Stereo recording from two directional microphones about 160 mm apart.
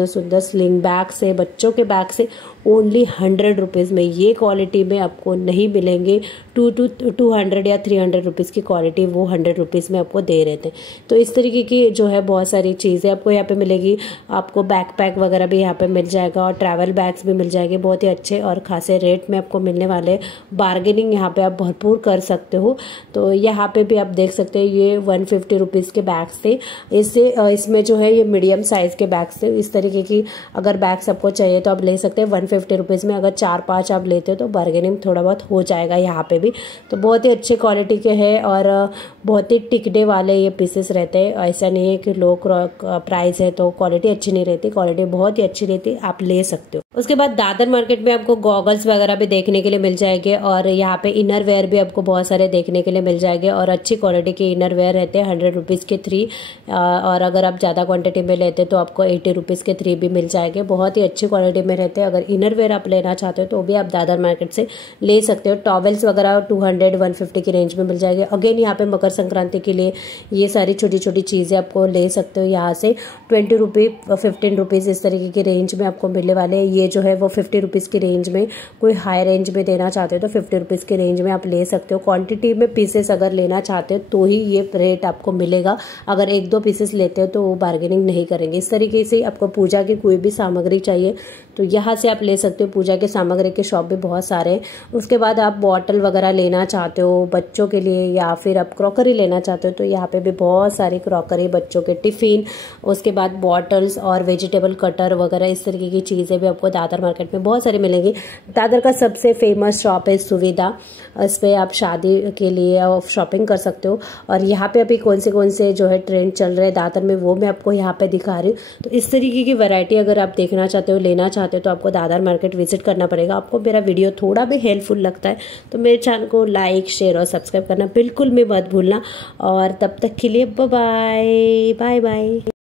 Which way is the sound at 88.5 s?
20° left (ahead or behind).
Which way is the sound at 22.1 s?
35° left (ahead or behind).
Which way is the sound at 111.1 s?
25° left (ahead or behind).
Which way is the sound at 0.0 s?
20° left (ahead or behind).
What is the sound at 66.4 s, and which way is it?
Speech, 25° left (ahead or behind).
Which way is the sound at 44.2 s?
30° left (ahead or behind).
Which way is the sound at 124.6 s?
50° left (ahead or behind).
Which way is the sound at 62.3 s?
35° left (ahead or behind).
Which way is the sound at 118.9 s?
40° left (ahead or behind).